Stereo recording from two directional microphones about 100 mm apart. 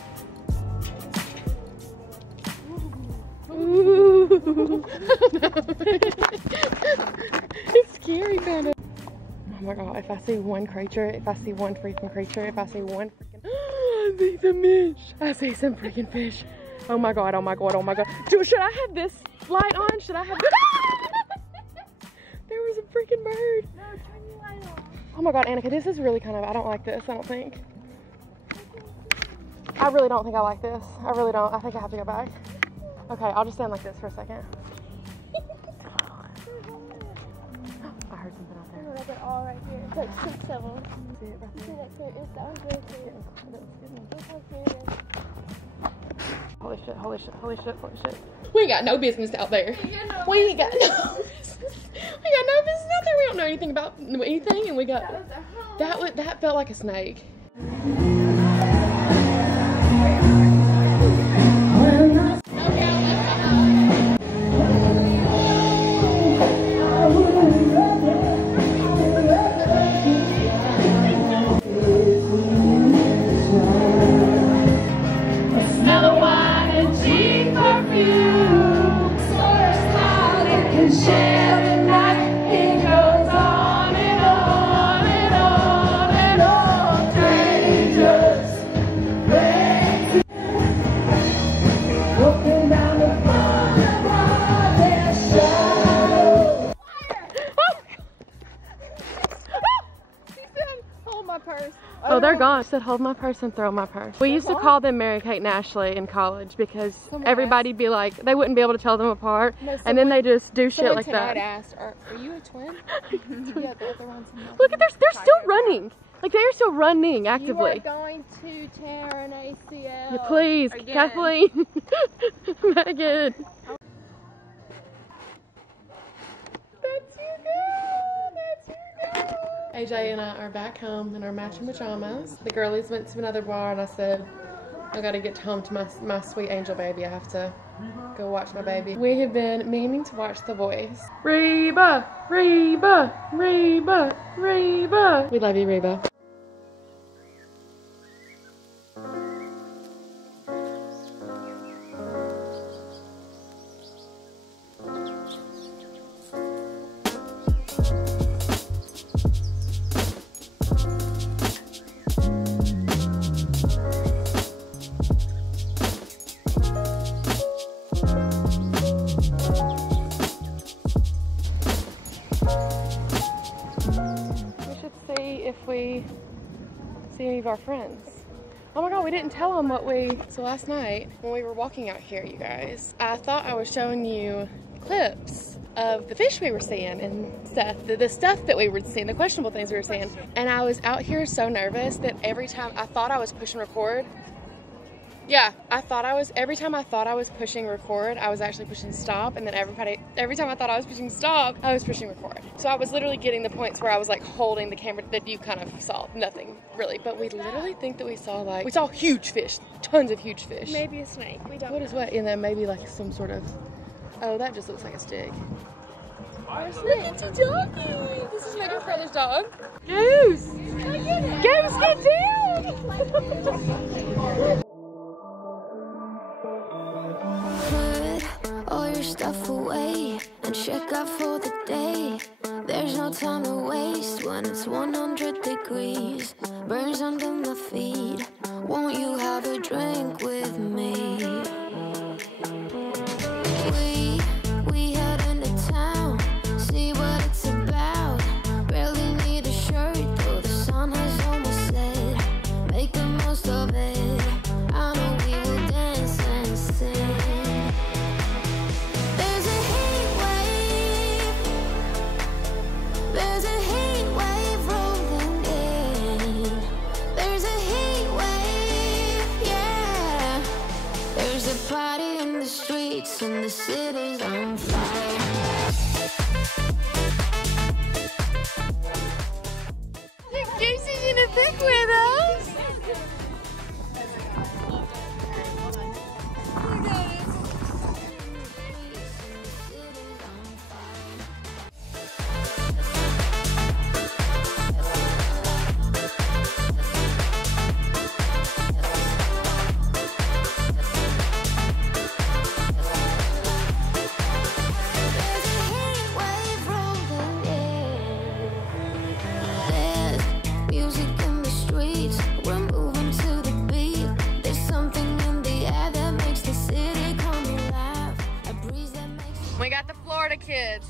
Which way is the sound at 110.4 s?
15° left (ahead or behind).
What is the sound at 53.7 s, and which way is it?
Speech, 15° right (ahead or behind).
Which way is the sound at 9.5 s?
20° right (ahead or behind).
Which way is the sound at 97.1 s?
20° right (ahead or behind).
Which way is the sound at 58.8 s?
20° right (ahead or behind).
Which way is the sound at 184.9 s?
55° left (ahead or behind).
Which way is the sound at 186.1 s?
15° left (ahead or behind).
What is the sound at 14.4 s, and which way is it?
Speech, 20° right (ahead or behind).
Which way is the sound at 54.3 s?
60° left (ahead or behind).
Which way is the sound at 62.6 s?
20° left (ahead or behind).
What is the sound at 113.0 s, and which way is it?
Speech, 25° right (ahead or behind).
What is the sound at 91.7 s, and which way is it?
Music, 20° left (ahead or behind).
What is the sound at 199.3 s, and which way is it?
A woman's voice, 15° left (ahead or behind).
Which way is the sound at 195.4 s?
15° left (ahead or behind).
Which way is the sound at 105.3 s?
30° right (ahead or behind).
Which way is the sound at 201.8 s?
15° left (ahead or behind).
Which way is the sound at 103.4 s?
20° right (ahead or behind).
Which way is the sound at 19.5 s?
20° right (ahead or behind).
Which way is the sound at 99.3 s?
20° right (ahead or behind).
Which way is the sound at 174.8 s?
15° right (ahead or behind).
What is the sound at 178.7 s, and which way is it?
A woman's voice, 15° right (ahead or behind).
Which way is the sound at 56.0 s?
15° left (ahead or behind).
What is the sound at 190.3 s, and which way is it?
Speech, 60° left (ahead or behind).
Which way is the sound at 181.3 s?
15° left (ahead or behind).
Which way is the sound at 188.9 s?
15° left (ahead or behind).